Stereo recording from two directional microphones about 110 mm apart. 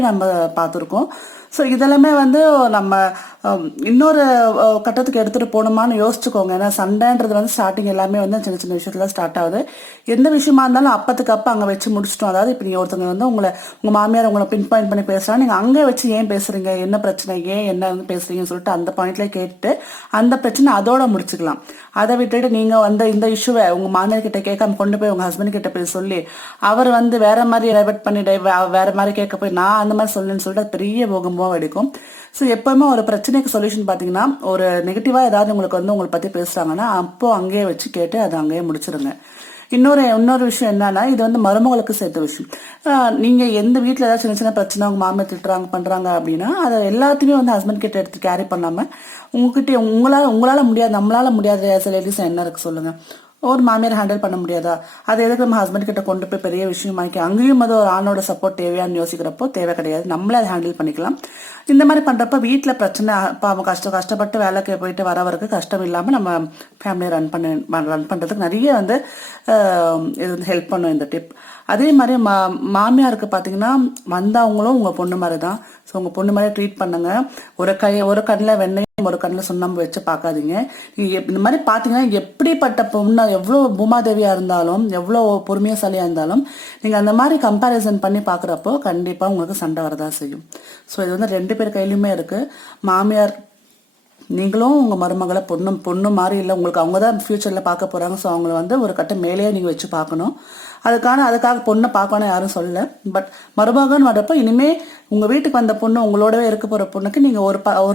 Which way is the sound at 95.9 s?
20° left (ahead or behind).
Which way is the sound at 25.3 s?
25° left (ahead or behind).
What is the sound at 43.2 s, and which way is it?
Speech, 20° left (ahead or behind).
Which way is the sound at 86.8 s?
30° left (ahead or behind).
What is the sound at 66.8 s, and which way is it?
Speech, 20° left (ahead or behind).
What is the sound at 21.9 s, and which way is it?
Speech, 20° left (ahead or behind).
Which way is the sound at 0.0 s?
25° left (ahead or behind).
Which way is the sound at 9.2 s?
15° left (ahead or behind).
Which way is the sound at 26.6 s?
10° left (ahead or behind).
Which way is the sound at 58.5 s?
20° left (ahead or behind).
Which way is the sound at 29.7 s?
15° left (ahead or behind).